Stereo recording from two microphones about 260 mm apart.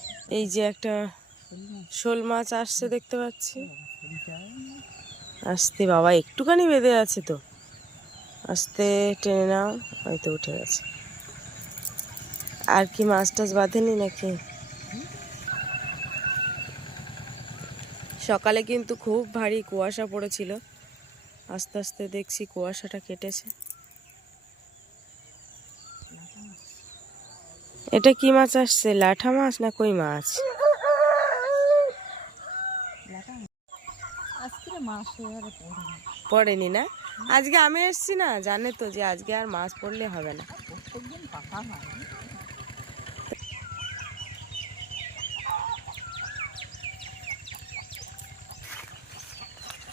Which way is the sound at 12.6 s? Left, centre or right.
Centre.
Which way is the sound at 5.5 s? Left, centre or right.
Centre.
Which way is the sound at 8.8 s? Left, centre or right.
Centre.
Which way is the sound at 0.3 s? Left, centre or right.
Centre.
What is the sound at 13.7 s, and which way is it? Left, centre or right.
Speech, right.